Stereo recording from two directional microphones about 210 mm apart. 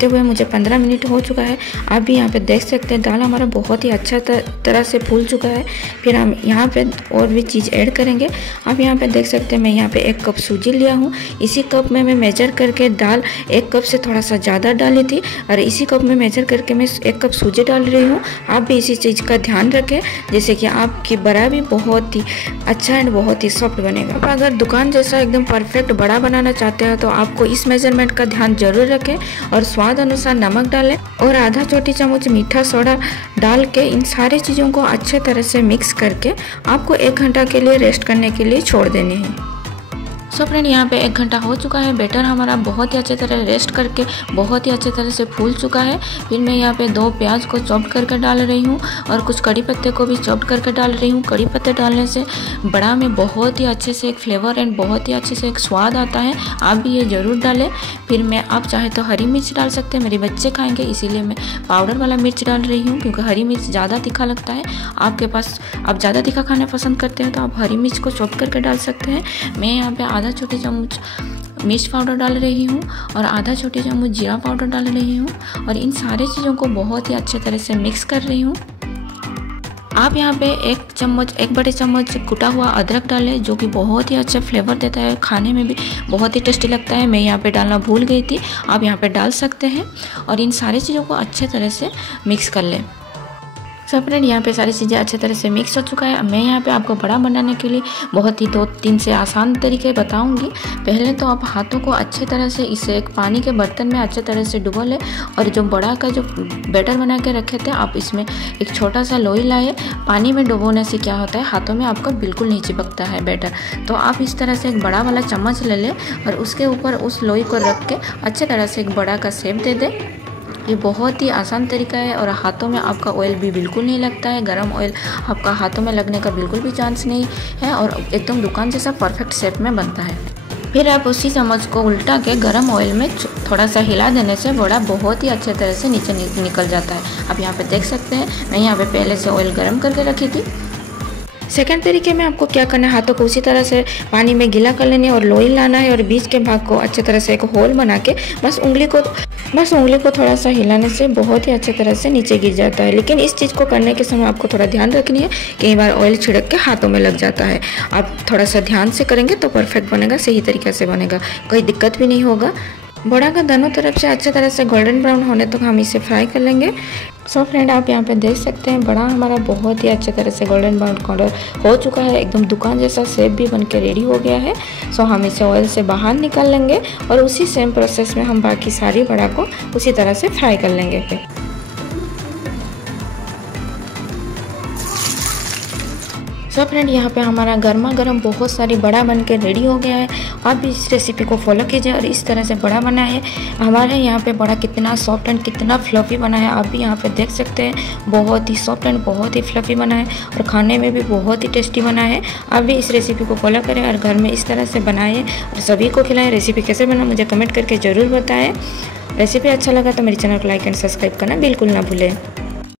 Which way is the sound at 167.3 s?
30° left (ahead or behind).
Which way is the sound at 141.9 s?
35° left (ahead or behind).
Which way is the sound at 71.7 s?
25° left (ahead or behind).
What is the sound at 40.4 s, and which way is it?
A woman's voice, 30° left (ahead or behind).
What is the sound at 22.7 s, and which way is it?
A woman's voice, 35° left (ahead or behind).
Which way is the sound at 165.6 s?
40° left (ahead or behind).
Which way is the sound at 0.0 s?
35° left (ahead or behind).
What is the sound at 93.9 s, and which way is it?
Speech, 30° left (ahead or behind).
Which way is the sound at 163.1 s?
40° left (ahead or behind).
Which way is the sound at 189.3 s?
30° left (ahead or behind).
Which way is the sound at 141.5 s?
40° left (ahead or behind).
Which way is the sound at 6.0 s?
35° left (ahead or behind).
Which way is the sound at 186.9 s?
20° left (ahead or behind).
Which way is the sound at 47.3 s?
25° left (ahead or behind).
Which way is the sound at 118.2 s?
15° left (ahead or behind).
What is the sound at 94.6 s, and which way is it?
A woman's voice, 30° left (ahead or behind).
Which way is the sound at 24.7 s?
40° left (ahead or behind).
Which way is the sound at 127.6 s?
15° left (ahead or behind).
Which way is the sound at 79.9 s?
35° left (ahead or behind).